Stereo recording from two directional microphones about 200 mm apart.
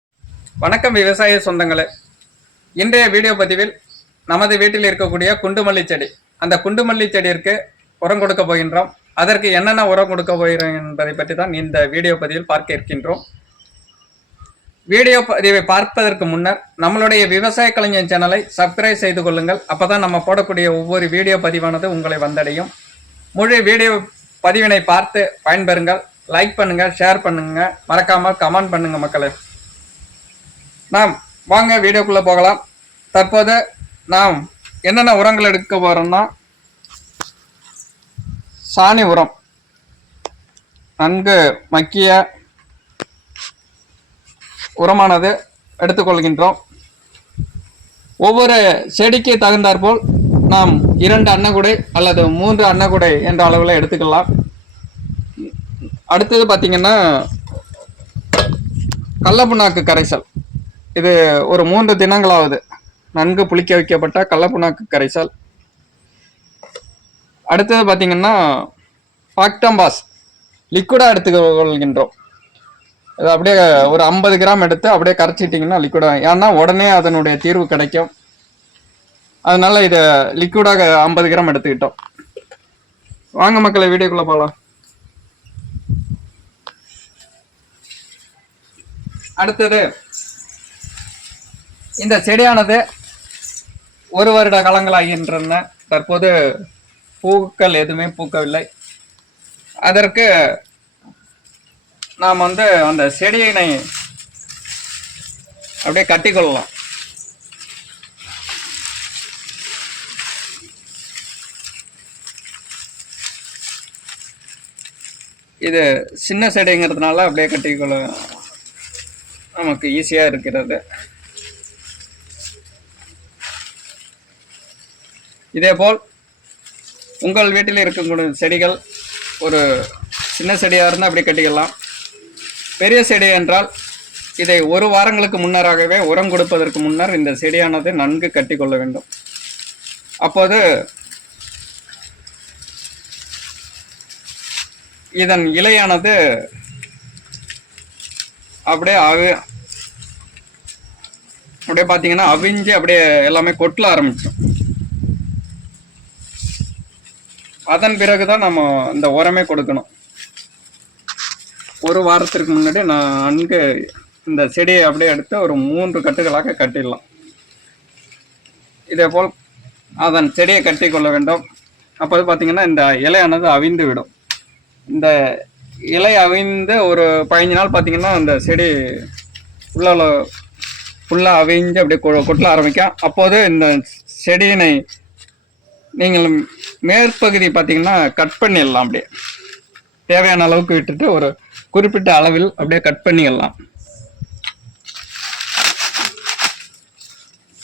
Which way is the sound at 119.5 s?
40° right (ahead or behind).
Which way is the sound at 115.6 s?
45° right (ahead or behind).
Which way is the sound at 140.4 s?
40° right (ahead or behind).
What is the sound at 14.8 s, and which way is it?
Speech, 5° right (ahead or behind).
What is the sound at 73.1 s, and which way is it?
A man's voice, 20° right (ahead or behind).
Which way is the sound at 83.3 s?
10° right (ahead or behind).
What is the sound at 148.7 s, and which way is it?
Speech, 35° right (ahead or behind).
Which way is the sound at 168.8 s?
25° right (ahead or behind).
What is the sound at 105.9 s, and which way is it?
Speech, 40° right (ahead or behind).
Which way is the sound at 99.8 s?
45° right (ahead or behind).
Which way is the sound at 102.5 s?
30° right (ahead or behind).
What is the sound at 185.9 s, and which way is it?
A man's voice, 45° right (ahead or behind).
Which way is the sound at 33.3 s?
10° right (ahead or behind).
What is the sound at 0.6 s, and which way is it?
Speech, 10° right (ahead or behind).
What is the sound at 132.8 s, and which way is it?
Speech, 45° right (ahead or behind).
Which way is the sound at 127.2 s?
40° right (ahead or behind).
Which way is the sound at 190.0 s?
35° right (ahead or behind).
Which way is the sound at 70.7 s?
20° right (ahead or behind).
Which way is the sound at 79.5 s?
20° right (ahead or behind).